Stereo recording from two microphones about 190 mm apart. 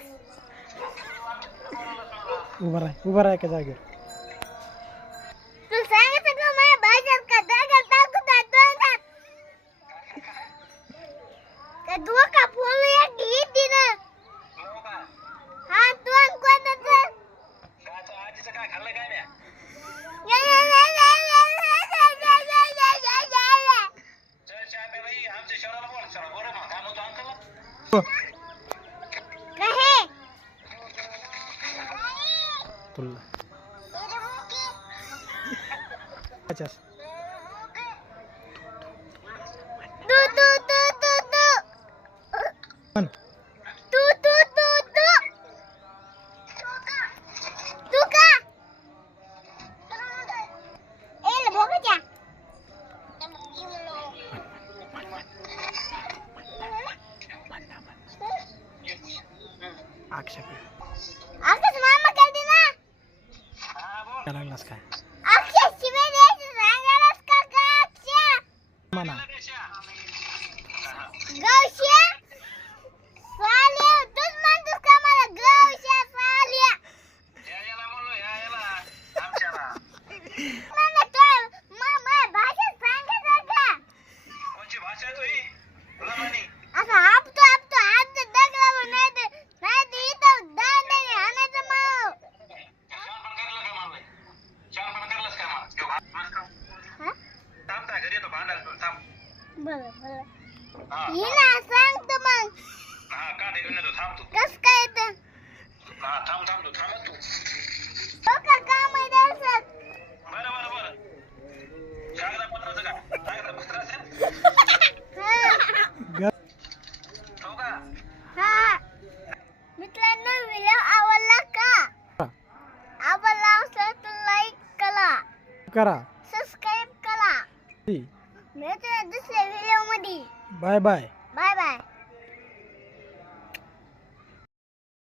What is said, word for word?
उभा राह उभा राह एका जागेवर. तू सांगायचं का माझ्या भाषेत का दगड टाकू का तोंडात का डोका फोडून एक ढीटी ना. हा तोंड कोणाचं का आजीचं काय खाल्लं काय म्या. पचास तू तू तू तू तू तू तू तू तू का एल भोगजा अक्षय आकाश मामा कर दे ना. काय लागलास काय अक्षय शिवे दे सांगालास का का अक्षय मना गौशिया सालिया तूच म्हणतोस का मला गौशिया सालिया या याला म्हणलो या याला आमच्याला मला तो मामा भाषा सांगत का कोणची भाषा आहे तुझी तुला माहिती असं आपतो आपतो हात दगलावर नाही तर नाही तर इथं दांडे आणायचं माव. बरं बरं हिला सांगतो मग. हा का घेऊन येतो थांब तू. कस काय येतं. हा थांब थांब तू थांब तू. तो का काम आहे द्यायचं. बरं बरं बरं कागदपत्राचं का कागदपत्र असेल तो का. हा मित्रांनो व्हिडिओ आवडला का आवडला असेल तर लाईक करा करा सबस्क्राइब करा. भेटूया दुसऱ्या व्हिडिओ मध्ये. Bye bye bye bye.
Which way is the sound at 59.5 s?
Centre (ahead or behind).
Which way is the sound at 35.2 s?
20° left (ahead or behind).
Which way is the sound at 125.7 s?
Centre (ahead or behind).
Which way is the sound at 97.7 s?
5° left (ahead or behind).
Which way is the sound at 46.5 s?
5° left (ahead or behind).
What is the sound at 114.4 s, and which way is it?
Giggle, 25° right (ahead or behind).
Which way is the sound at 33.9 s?
10° left (ahead or behind).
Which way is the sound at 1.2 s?
10° left (ahead or behind).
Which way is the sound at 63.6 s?
5° left (ahead or behind).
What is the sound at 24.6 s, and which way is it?
Music, 5° left (ahead or behind).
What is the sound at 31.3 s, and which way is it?
Music, 10° left (ahead or behind).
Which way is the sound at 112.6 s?
Centre (ahead or behind).